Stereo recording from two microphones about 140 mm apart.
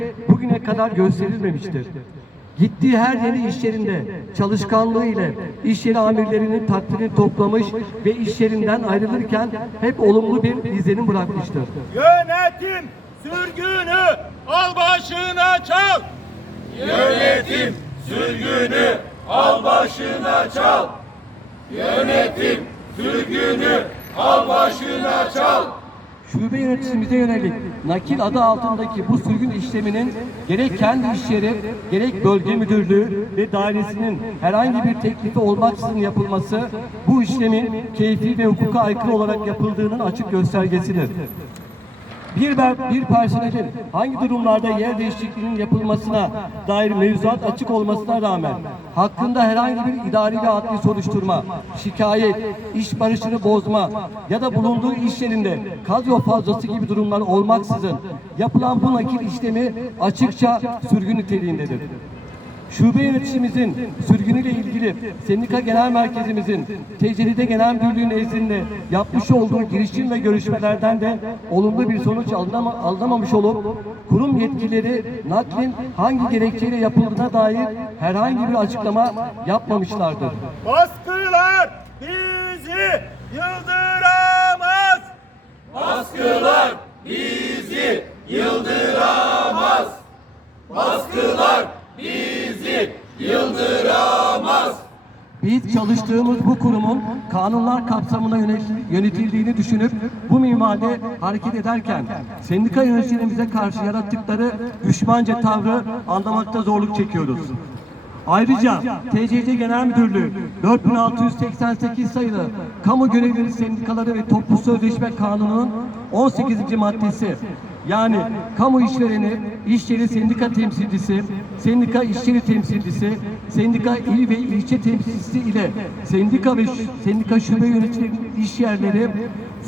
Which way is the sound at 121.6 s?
5° right (ahead or behind).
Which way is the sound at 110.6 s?
20° right (ahead or behind).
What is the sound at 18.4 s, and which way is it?
A man's voice, 5° right (ahead or behind).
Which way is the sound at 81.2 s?
20° right (ahead or behind).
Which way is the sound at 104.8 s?
Centre (ahead or behind).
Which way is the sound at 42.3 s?
15° right (ahead or behind).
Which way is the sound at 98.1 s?
10° right (ahead or behind).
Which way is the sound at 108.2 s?
20° right (ahead or behind).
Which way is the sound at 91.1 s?
20° right (ahead or behind).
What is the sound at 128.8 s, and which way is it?
A man's voice, 5° right (ahead or behind).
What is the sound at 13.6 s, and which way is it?
A man's voice, 10° left (ahead or behind).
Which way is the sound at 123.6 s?
5° right (ahead or behind).